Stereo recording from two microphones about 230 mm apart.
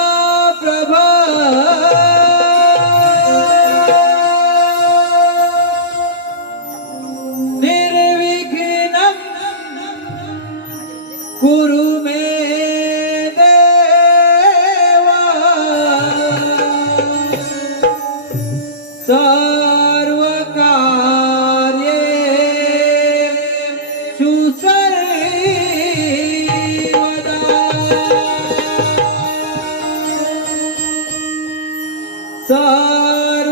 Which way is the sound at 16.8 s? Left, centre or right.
Left.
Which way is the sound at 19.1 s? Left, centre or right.
Left.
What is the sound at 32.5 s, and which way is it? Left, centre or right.
Music, left.